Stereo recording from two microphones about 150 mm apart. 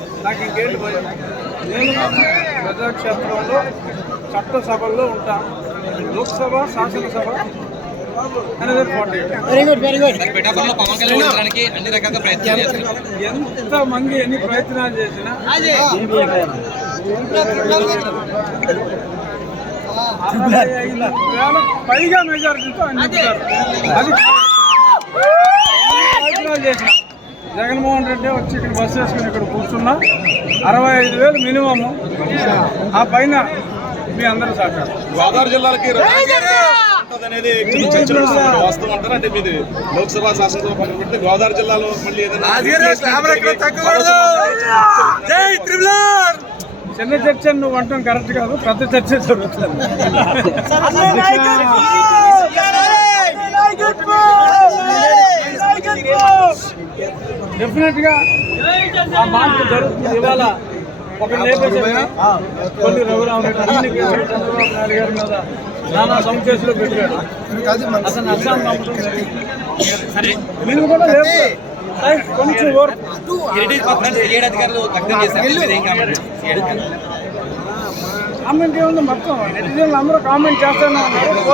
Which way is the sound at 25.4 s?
45° right (ahead or behind).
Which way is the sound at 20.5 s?
50° right (ahead or behind).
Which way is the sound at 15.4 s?
45° right (ahead or behind).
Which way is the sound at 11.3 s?
80° right.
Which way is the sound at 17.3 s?
65° right (ahead or behind).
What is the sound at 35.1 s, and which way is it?
Speech, 75° right (ahead or behind).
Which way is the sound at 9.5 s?
65° right (ahead or behind).